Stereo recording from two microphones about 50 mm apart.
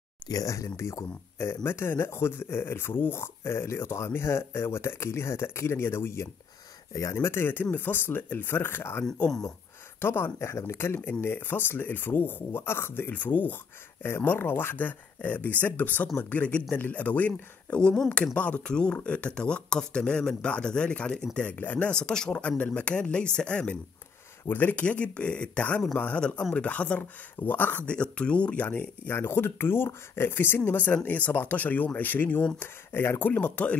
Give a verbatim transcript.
يا أهلا بكم. متى نأخذ الفروخ لإطعامها وتأكيلها تأكيلا يدويا؟ يعني متى يتم فصل الفرخ عن أمه؟ طبعا احنا بنتكلم ان فصل الفروخ واخذ الفروخ مرة واحدة بيسبب صدمة كبيرة جدا للأبوين، وممكن بعض الطيور تتوقف تماما بعد ذلك عن الإنتاج لأنها ستشعر أن المكان ليس آمن، ولذلك يجب التعامل مع هذا الأمر بحذر وأخذ الطيور، يعني يعني خد الطيور في سن مثلا ايه سبعتاشر يوم عشرين يوم، يعني كل ما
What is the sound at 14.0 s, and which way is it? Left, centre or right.
Speech, left.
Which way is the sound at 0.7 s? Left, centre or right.
Left.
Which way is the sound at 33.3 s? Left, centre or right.
Left.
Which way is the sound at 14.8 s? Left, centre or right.
Left.